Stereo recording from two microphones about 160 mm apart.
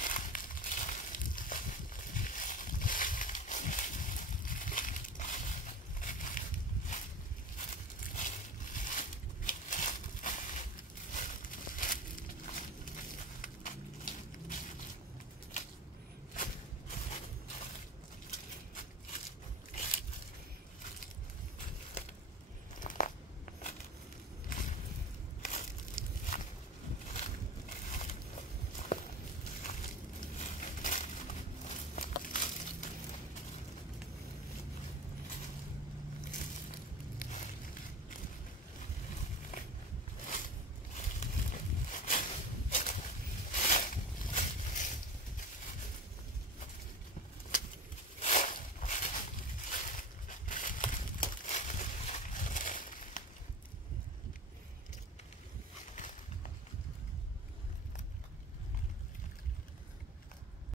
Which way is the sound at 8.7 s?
55° left (ahead or behind).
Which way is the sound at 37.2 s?
50° left (ahead or behind).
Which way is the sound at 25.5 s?
50° left (ahead or behind).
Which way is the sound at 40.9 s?
55° left (ahead or behind).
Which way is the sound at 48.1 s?
45° left (ahead or behind).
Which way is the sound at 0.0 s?
55° left (ahead or behind).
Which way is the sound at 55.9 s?
50° left (ahead or behind).